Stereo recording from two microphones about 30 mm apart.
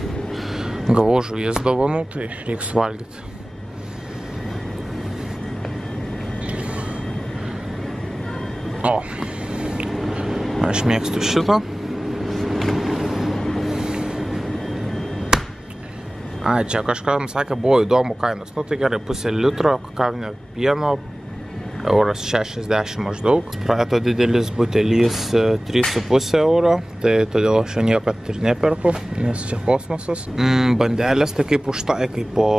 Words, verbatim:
Gluži viesdovanoti, reiks valgyti. O, aš mėgstu šito. Ai, čia kažkam sakė, buvo įdomu kainos. Nu tai gerai, pusė litro kakavinio pieno, euras šešiasdešimt maždaug. Praeito didelis butelys trys su puse euro, tai todėl aš jo niekad ir neperku, nes čia kosmosas. Mm, bandelės tai kaip užtaikai po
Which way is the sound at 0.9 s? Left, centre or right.
Right.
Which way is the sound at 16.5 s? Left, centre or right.
Right.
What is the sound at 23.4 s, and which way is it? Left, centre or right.
Speech, centre.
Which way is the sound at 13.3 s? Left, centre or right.
Centre.